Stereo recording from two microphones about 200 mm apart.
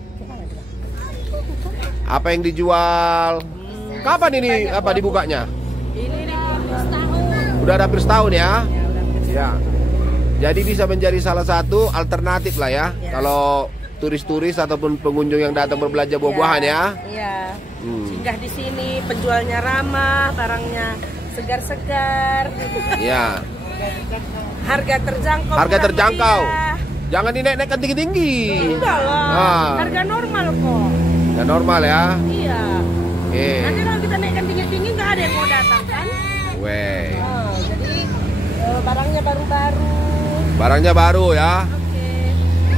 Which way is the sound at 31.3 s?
10° right (ahead or behind).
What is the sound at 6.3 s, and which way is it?
Vehicle, 20° right (ahead or behind).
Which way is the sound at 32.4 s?
5° left (ahead or behind).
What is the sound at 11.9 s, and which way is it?
Speech, centre (ahead or behind).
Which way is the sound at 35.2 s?
55° left (ahead or behind).